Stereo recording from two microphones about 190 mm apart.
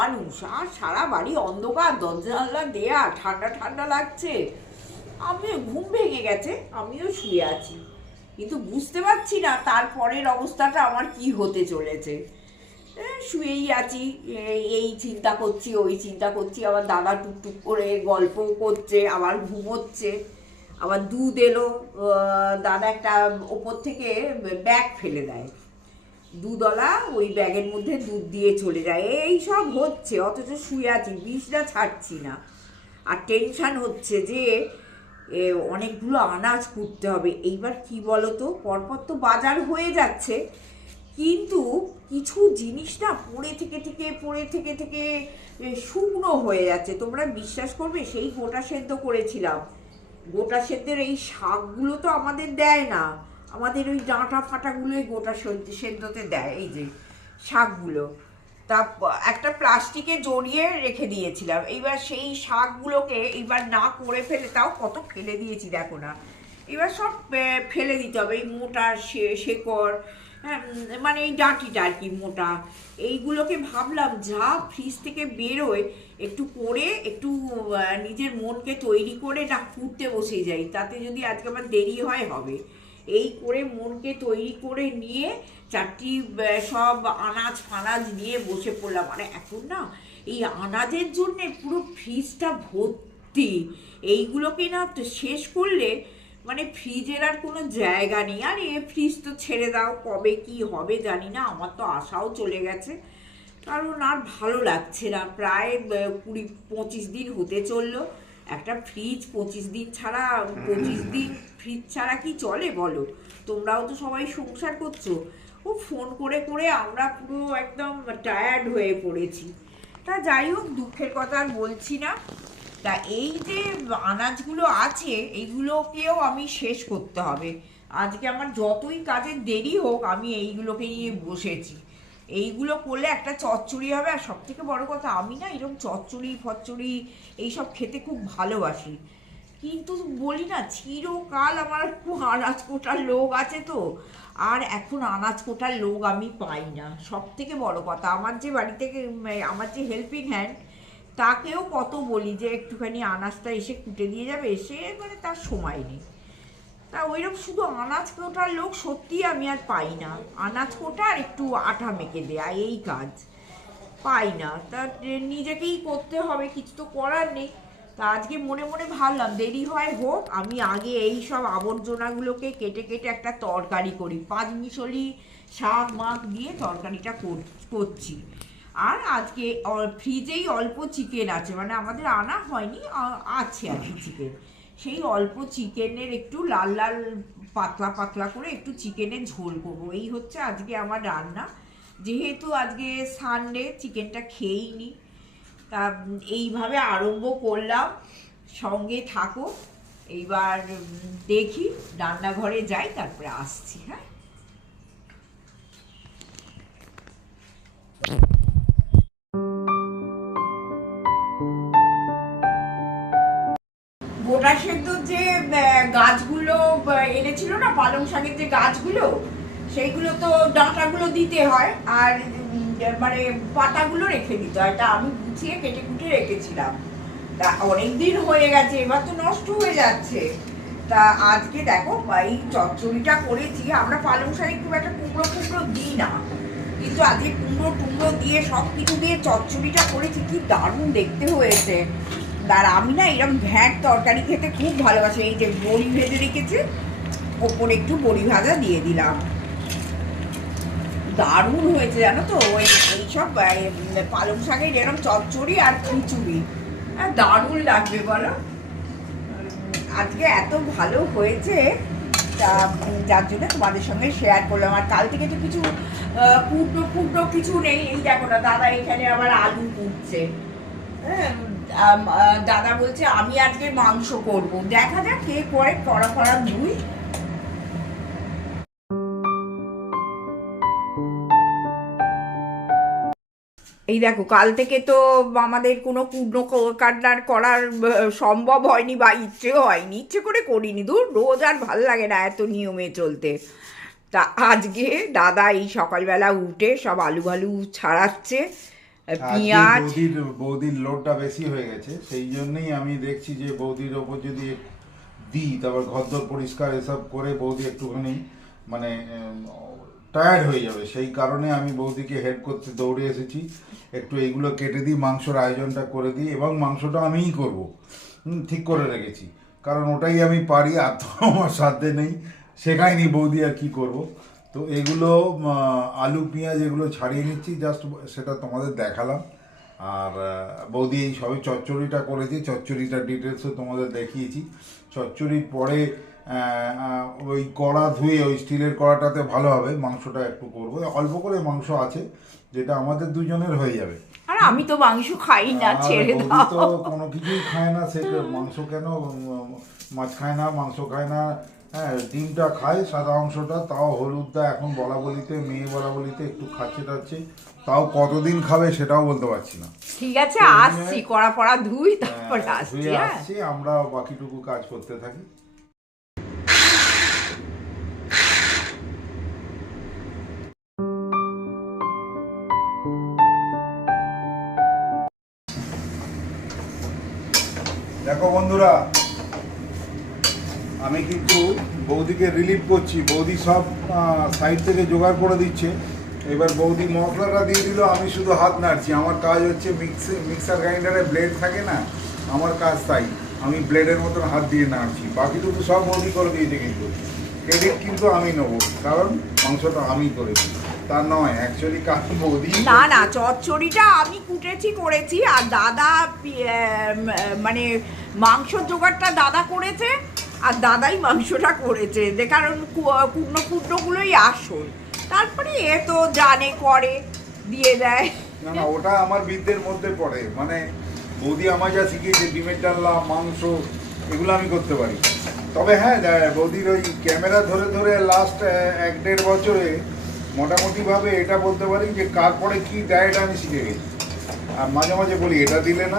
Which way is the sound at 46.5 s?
15° right (ahead or behind).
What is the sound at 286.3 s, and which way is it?
Speech, centre (ahead or behind).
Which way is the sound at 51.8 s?
15° right (ahead or behind).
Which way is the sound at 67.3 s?
Centre (ahead or behind).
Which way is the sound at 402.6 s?
Centre (ahead or behind).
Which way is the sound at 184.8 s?
5° right (ahead or behind).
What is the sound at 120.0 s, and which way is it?
A woman's voice, 5° left (ahead or behind).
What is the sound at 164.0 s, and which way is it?
A woman's voice, centre (ahead or behind).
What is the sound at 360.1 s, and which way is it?
A woman's voice, 5° left (ahead or behind).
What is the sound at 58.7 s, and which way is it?
Speech, 25° right (ahead or behind).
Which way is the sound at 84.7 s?
5° right (ahead or behind).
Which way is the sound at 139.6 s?
5° right (ahead or behind).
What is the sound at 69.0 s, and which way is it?
Speech, centre (ahead or behind).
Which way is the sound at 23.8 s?
15° right (ahead or behind).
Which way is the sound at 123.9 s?
Centre (ahead or behind).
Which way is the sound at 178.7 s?
5° left (ahead or behind).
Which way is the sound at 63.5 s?
45° right (ahead or behind).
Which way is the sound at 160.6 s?
5° right (ahead or behind).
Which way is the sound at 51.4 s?
10° left (ahead or behind).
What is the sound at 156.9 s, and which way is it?
A woman's voice, 5° right (ahead or behind).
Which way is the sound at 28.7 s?
10° right (ahead or behind).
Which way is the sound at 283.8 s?
5° left (ahead or behind).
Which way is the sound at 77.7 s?
10° right (ahead or behind).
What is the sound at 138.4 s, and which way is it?
A woman's voice, 5° right (ahead or behind).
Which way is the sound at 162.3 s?
5° right (ahead or behind).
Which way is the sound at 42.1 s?
15° right (ahead or behind).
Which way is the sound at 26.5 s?
15° right (ahead or behind).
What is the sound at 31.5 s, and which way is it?
A woman's voice, 15° right (ahead or behind).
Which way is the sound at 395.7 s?
10° right (ahead or behind).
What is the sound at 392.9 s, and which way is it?
A woman's voice, centre (ahead or behind).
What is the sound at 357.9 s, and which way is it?
A woman's voice, centre (ahead or behind).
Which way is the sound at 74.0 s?
10° right (ahead or behind).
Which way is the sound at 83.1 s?
5° right (ahead or behind).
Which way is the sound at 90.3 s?
5° right (ahead or behind).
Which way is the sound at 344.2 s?
10° left (ahead or behind).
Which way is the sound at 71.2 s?
5° right (ahead or behind).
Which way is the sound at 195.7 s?
5° right (ahead or behind).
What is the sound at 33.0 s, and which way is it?
A woman's voice, 10° right (ahead or behind).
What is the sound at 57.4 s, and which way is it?
Speech, 10° right (ahead or behind).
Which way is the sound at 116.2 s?
5° right (ahead or behind).